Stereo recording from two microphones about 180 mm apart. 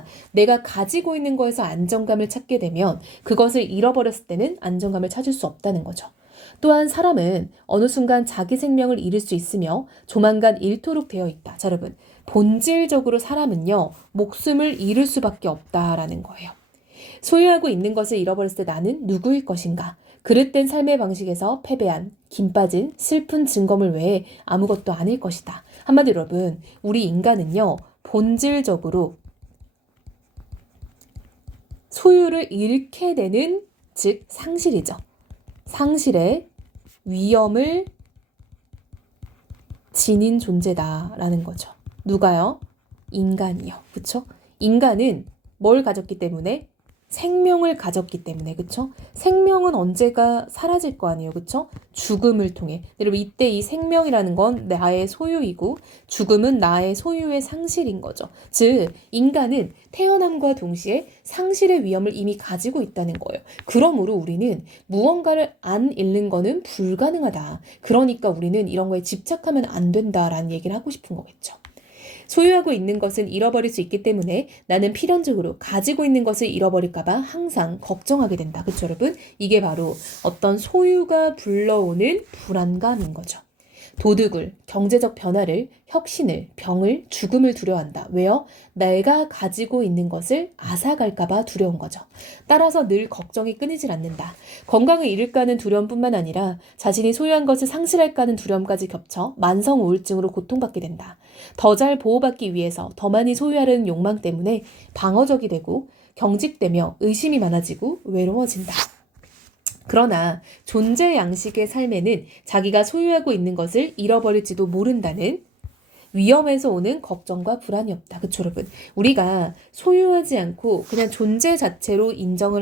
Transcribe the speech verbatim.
내가 가지고 있는 거에서 안정감을 찾게 되면 그것을 잃어버렸을 때는 안정감을 찾을 수 없다는 거죠. 또한 사람은 어느 순간 자기 생명을 잃을 수 있으며 조만간 잃도록 되어 있다. 자, 여러분, 본질적으로 사람은요, 목숨을 잃을 수밖에 없다라는 거예요. 소유하고 있는 것을 잃어버렸을 때 나는 누구일 것인가? 그릇된 삶의 방식에서 패배한, 김 빠진, 슬픈 증거물 외에 아무것도 아닐 것이다. 한마디로 여러분, 우리 인간은요, 본질적으로 소유를 잃게 되는, 즉 상실이죠. 상실의 위험을 지닌 존재다라는 거죠. 누가요? 인간이요. 그쵸? 인간은 뭘 가졌기 때문에? 생명을 가졌기 때문에, 그쵸? 생명은 언제가 사라질 거 아니에요, 그쵸? 죽음을 통해. 여러분, 이때 이 생명이라는 건 나의 소유이고 죽음은 나의 소유의 상실인 거죠. 즉, 인간은 태어남과 동시에 상실의 위험을 이미 가지고 있다는 거예요. 그러므로 우리는 무언가를 안 잃는 거는 불가능하다. 그러니까 우리는 이런 거에 집착하면 안 된다라는 얘기를 하고 싶은 거겠죠. 소유하고 있는 것은 잃어버릴 수 있기 때문에 나는 필연적으로 가지고 있는 것을 잃어버릴까 봐 항상 걱정하게 된다. 그렇죠, 여러분? 이게 바로 어떤 소유가 불러오는 불안감인 거죠. 도둑을, 경제적 변화를, 혁신을, 병을, 죽음을 두려워한다. 왜요? 내가 가지고 있는 것을 앗아갈까 봐 두려운 거죠. 따라서 늘 걱정이 끊이질 않는다. 건강을 잃을까 하는 두려움뿐만 아니라 자신이 소유한 것을 상실할까 하는 두려움까지 겹쳐 만성 우울증으로 고통받게 된다. 더 잘 보호받기 위해서 더 많이 소유하려는 욕망 때문에 방어적이 되고 경직되며 의심이 많아지고 외로워진다. 그러나 존재 양식의 삶에는 자기가 소유하고 있는 것을 잃어버릴지도 모른다는 위험에서 오는 걱정과 불안이 없다. 그쵸, 여러분? 우리가 소유하지 않고 그냥 존재 자체로 인정을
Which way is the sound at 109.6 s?
40° right (ahead or behind).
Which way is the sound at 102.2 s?
35° right (ahead or behind).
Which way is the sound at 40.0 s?
35° right (ahead or behind).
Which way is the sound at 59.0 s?
40° right (ahead or behind).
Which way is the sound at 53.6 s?
35° right (ahead or behind).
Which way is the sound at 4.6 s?
35° right (ahead or behind).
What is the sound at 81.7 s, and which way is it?
Speech, 45° right (ahead or behind).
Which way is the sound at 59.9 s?
45° right (ahead or behind).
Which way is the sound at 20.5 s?
35° right (ahead or behind).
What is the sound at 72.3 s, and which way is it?
Speech, 45° right (ahead or behind).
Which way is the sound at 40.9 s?
35° right (ahead or behind).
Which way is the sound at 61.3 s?
45° right (ahead or behind).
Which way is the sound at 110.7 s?
40° right (ahead or behind).